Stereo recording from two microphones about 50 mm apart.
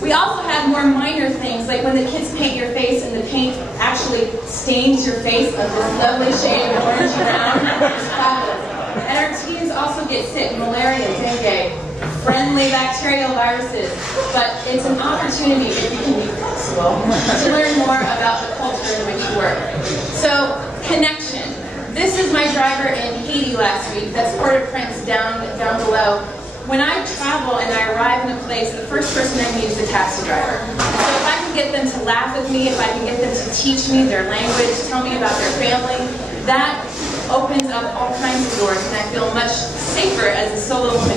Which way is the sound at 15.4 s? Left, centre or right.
Left.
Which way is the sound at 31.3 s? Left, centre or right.
Left.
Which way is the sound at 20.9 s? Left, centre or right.
Left.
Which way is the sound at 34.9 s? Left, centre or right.
Centre.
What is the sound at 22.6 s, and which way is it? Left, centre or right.
A woman's voice, centre.